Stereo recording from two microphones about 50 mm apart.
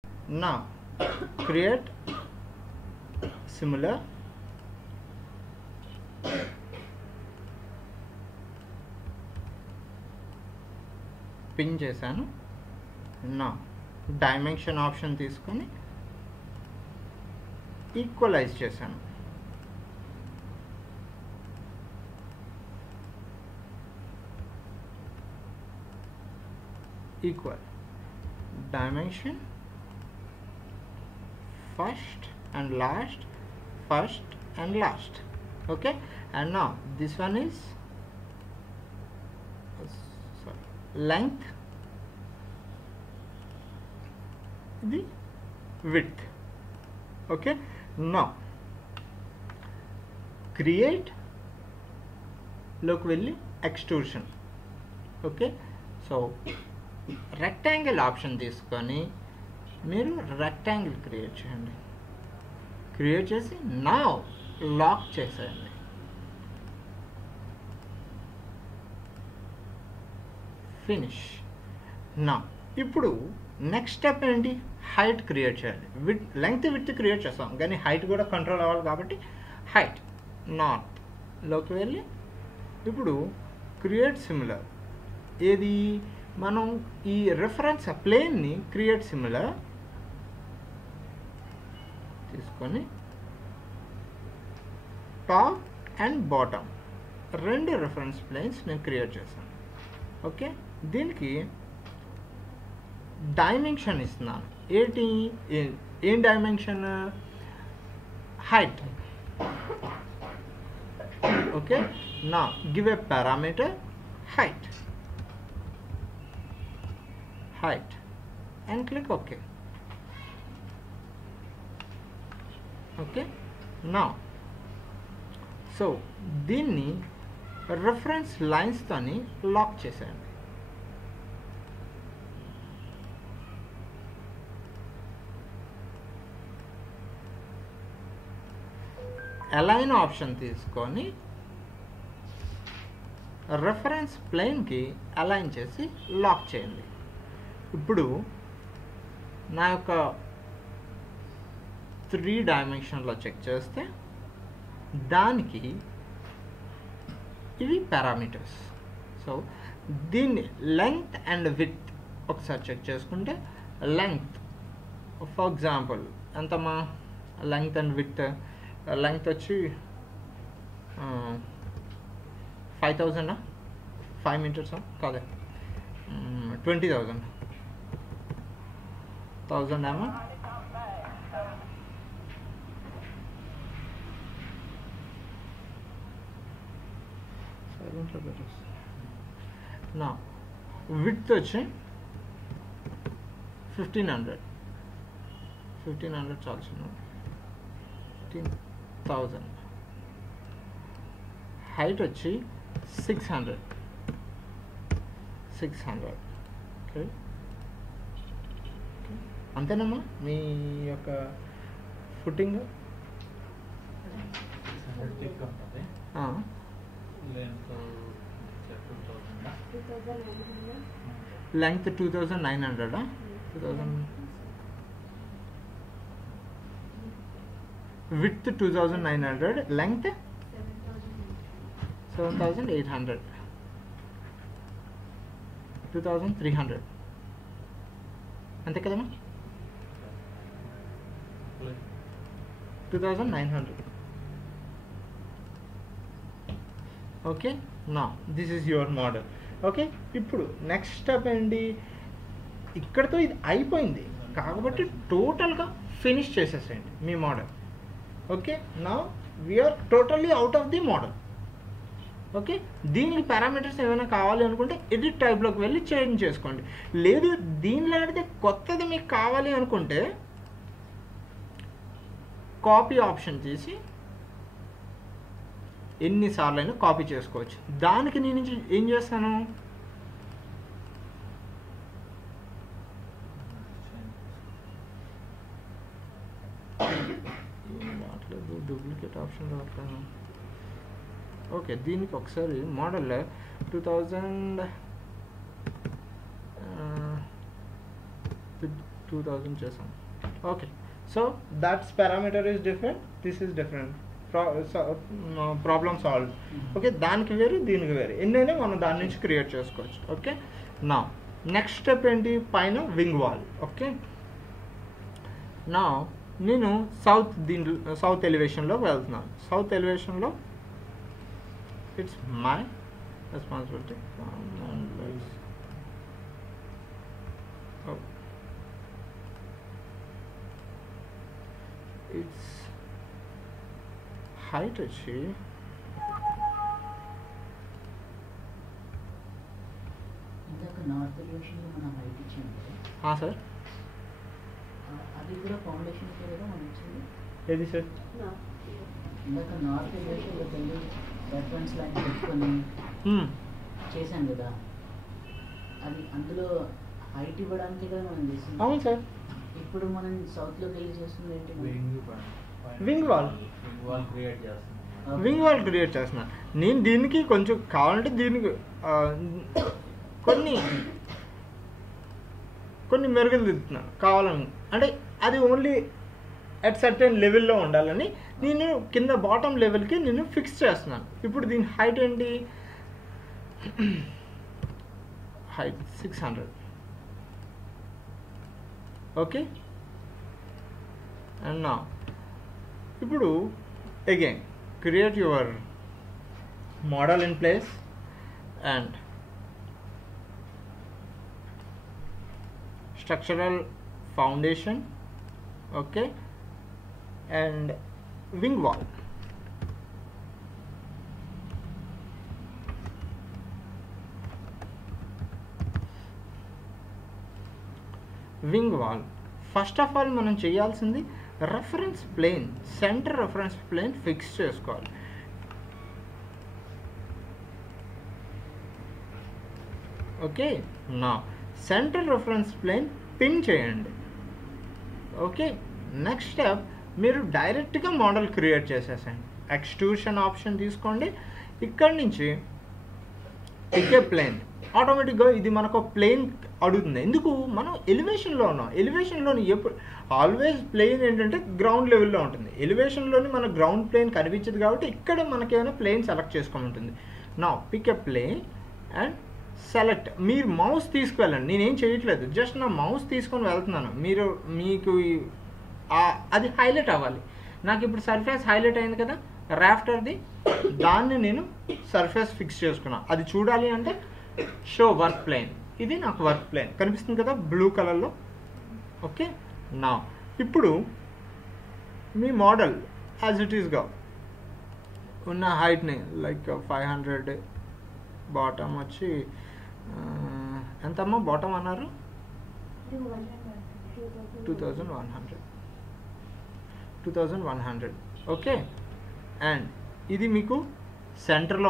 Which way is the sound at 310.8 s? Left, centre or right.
Centre.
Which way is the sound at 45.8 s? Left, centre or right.
Centre.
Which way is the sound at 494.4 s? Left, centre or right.
Centre.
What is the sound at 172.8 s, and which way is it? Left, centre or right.
Speech, centre.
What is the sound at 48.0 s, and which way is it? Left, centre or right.
Speech, centre.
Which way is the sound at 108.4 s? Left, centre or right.
Centre.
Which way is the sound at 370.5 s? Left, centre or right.
Right.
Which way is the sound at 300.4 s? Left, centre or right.
Centre.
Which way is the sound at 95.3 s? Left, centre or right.
Centre.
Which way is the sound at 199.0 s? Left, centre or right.
Centre.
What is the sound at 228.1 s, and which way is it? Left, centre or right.
Speech, centre.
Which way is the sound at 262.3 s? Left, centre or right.
Centre.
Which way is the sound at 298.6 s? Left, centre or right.
Centre.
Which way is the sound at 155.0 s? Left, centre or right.
Centre.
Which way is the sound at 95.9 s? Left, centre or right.
Centre.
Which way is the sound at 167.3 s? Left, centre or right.
Centre.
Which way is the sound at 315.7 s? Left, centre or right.
Centre.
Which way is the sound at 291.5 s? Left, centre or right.
Centre.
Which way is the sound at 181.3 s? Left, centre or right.
Right.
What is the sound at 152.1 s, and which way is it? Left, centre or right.
Speech, centre.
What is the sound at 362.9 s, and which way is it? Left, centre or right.
Speech, centre.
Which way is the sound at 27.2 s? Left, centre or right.
Centre.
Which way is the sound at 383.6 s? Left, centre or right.
Centre.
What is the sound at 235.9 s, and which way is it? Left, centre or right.
Speech, centre.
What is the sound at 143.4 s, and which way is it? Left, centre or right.
Speech, centre.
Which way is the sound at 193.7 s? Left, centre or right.
Centre.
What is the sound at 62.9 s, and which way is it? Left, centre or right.
Speech, centre.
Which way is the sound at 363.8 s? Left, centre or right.
Right.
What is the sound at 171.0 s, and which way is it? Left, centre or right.
Speech, centre.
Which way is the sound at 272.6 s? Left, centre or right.
Centre.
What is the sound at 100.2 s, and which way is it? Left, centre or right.
Speech, centre.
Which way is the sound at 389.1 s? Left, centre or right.
Centre.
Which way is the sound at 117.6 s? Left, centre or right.
Centre.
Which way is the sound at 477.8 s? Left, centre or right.
Centre.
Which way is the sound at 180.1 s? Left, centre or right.
Right.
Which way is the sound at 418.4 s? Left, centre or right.
Centre.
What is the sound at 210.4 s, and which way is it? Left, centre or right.
Speech, centre.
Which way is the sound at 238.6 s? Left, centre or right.
Centre.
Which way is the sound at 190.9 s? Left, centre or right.
Centre.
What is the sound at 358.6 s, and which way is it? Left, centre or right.
Speech, centre.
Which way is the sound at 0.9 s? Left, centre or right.
Right.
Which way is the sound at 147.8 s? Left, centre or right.
Centre.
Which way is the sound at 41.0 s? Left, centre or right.
Centre.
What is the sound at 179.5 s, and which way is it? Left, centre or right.
Speech, centre.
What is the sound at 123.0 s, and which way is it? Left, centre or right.
A woman's voice, centre.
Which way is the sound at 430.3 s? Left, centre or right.
Centre.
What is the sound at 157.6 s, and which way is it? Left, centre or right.
Speech, centre.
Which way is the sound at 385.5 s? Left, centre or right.
Centre.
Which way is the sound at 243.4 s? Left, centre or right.
Centre.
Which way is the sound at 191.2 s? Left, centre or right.
Centre.